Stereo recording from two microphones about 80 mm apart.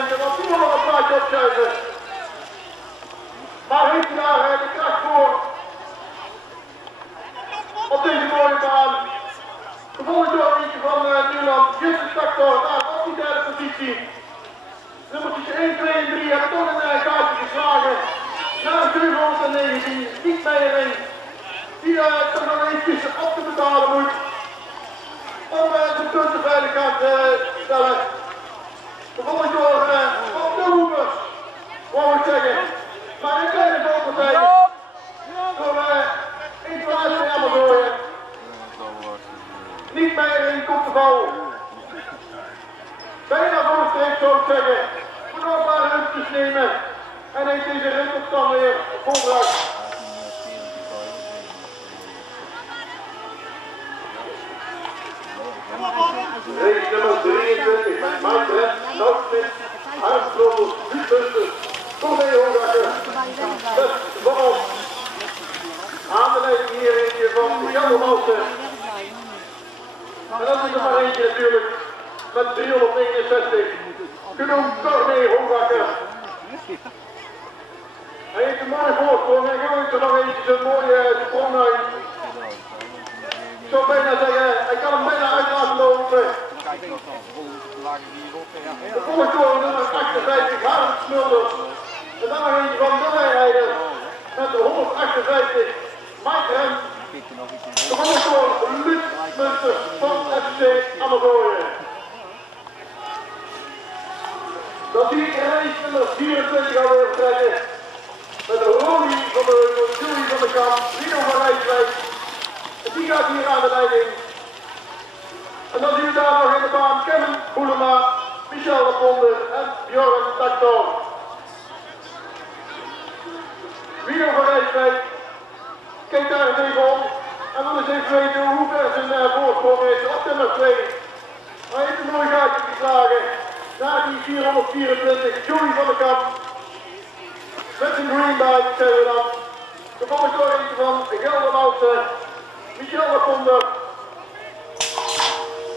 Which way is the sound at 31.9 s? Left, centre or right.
Centre.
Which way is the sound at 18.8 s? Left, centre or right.
Centre.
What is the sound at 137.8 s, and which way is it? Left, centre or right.
A man's voice, centre.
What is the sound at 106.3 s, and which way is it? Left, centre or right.
A man's voice, right.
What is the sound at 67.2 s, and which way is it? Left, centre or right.
A man's voice, centre.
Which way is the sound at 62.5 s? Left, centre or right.
Centre.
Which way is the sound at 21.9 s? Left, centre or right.
Centre.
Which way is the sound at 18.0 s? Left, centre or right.
Centre.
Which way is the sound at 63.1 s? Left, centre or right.
Right.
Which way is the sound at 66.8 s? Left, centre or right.
Centre.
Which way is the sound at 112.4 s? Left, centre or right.
Centre.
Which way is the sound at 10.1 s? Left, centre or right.
Centre.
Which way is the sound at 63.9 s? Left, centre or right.
Right.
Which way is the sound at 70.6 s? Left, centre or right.
Centre.